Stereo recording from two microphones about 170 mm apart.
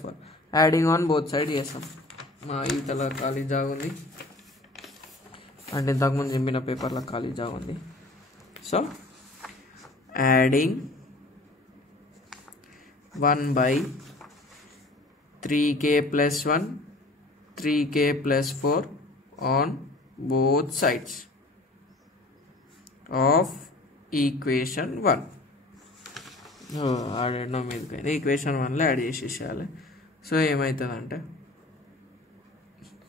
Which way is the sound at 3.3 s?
45° left (ahead or behind).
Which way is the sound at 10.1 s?
55° left (ahead or behind).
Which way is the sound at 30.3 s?
65° left (ahead or behind).